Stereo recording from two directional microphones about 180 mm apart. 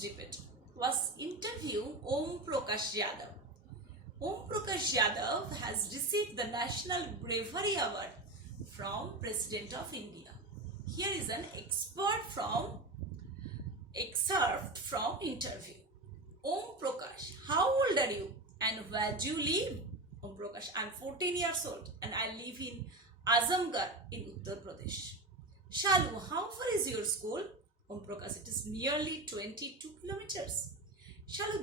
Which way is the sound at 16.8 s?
20° right (ahead or behind).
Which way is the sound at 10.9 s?
20° right (ahead or behind).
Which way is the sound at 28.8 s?
25° right (ahead or behind).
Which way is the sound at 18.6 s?
20° right (ahead or behind).